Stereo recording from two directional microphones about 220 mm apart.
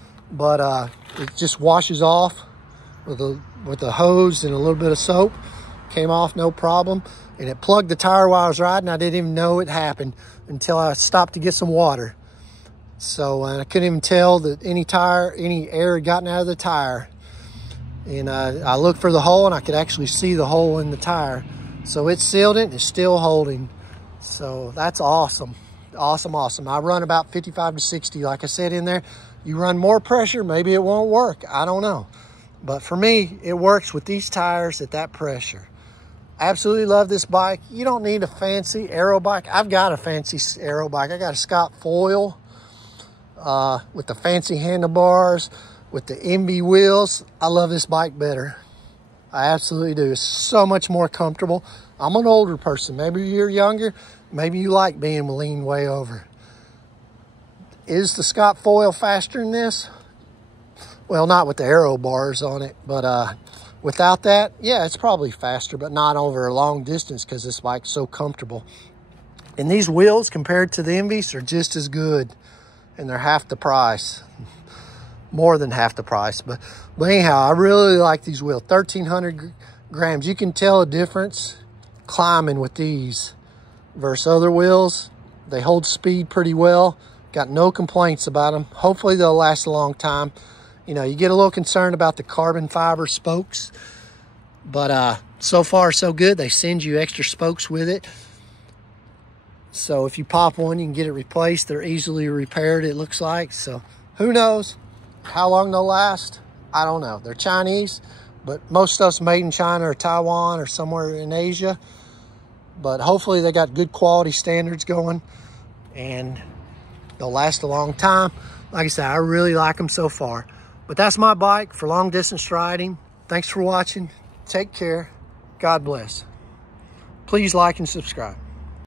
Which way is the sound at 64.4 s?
15° right (ahead or behind).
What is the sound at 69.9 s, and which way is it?
Speech, 5° left (ahead or behind).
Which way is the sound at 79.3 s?
5° right (ahead or behind).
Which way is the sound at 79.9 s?
20° right (ahead or behind).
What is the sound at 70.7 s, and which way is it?
Speech, 10° right (ahead or behind).